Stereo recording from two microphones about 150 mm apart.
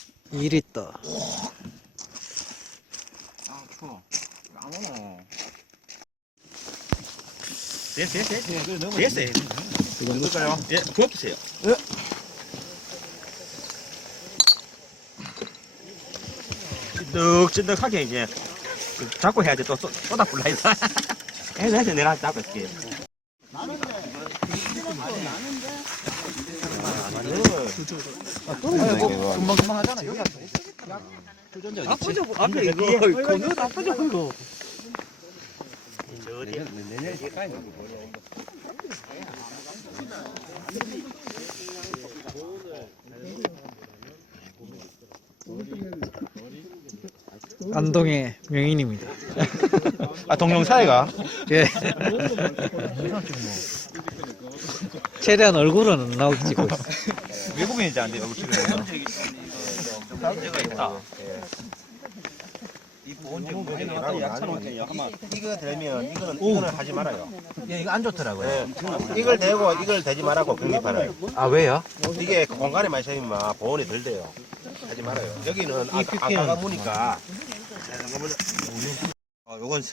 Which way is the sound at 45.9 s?
60° left (ahead or behind).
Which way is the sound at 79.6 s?
25° right (ahead or behind).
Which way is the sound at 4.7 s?
85° right.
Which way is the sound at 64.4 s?
90° right.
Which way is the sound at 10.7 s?
90° right.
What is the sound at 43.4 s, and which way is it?
Bird, 60° right (ahead or behind).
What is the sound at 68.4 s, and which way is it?
Speech, 25° right (ahead or behind).